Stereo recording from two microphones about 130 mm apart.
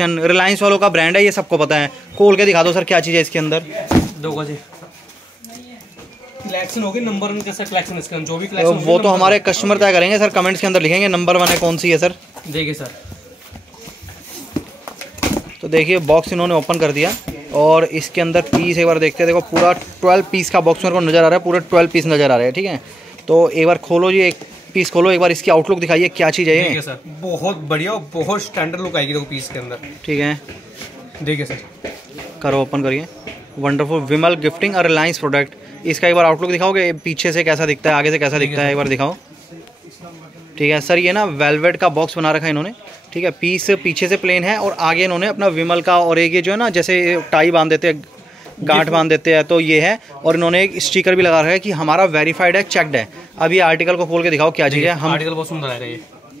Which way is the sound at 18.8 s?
Centre (ahead or behind).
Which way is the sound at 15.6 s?
Centre (ahead or behind).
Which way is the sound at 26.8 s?
20° left (ahead or behind).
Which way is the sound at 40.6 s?
Centre (ahead or behind).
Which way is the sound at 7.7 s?
40° left (ahead or behind).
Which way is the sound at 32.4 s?
5° left (ahead or behind).